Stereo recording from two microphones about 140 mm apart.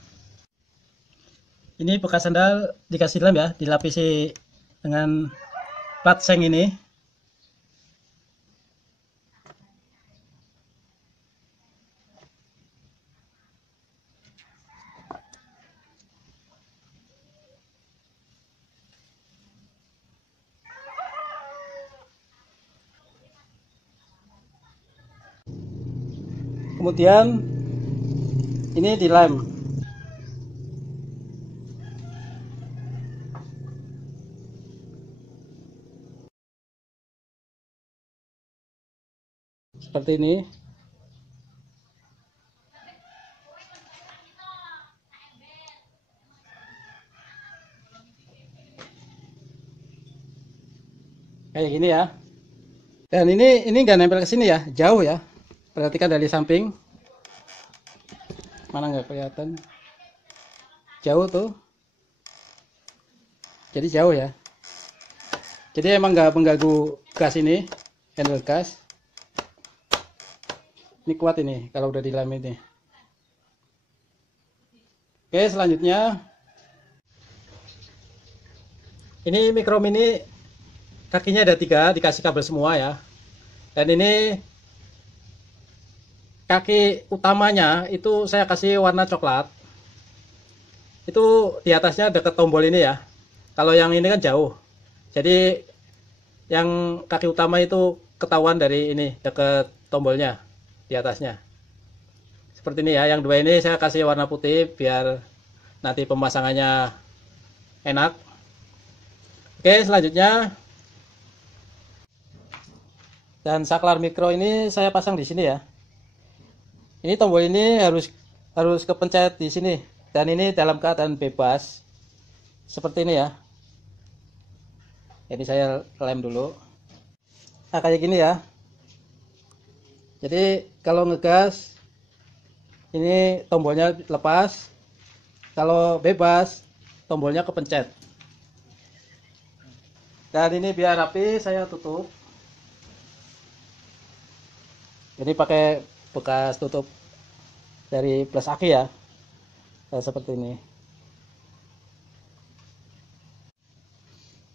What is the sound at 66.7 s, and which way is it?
Speech, 15° left (ahead or behind).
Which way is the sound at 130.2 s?
10° right (ahead or behind).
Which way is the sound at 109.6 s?
20° left (ahead or behind).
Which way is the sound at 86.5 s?
15° left (ahead or behind).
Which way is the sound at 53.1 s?
Centre (ahead or behind).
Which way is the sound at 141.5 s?
15° right (ahead or behind).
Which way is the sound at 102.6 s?
15° left (ahead or behind).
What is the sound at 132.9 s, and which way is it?
Speech, 15° right (ahead or behind).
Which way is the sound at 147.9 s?
10° right (ahead or behind).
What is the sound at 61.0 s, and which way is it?
Speech, 15° left (ahead or behind).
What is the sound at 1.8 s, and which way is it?
Speech, 5° left (ahead or behind).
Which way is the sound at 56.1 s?
5° right (ahead or behind).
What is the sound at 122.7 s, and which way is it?
Speech, 10° right (ahead or behind).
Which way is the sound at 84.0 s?
15° left (ahead or behind).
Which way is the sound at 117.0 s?
10° right (ahead or behind).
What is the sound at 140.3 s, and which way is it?
Speech, centre (ahead or behind).